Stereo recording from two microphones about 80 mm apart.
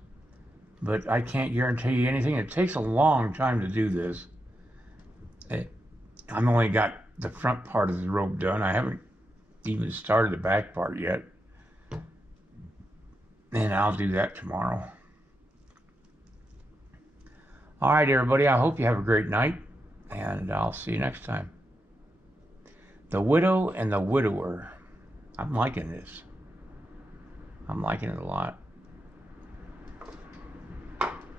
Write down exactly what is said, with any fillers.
but I can't guarantee you anything. It takes a long time to do this. I've only got the front part of the rope done. I haven't even started the back part yet. And I'll do that tomorrow. All right, everybody, I hope you have a great night, and I'll see you next time. The Widow and the Widower. I'm liking this. I'm liking it a lot.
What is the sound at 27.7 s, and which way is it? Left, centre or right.
Speech, right.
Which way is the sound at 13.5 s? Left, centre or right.
Centre.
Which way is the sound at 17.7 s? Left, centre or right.
Right.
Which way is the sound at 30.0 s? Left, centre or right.
Centre.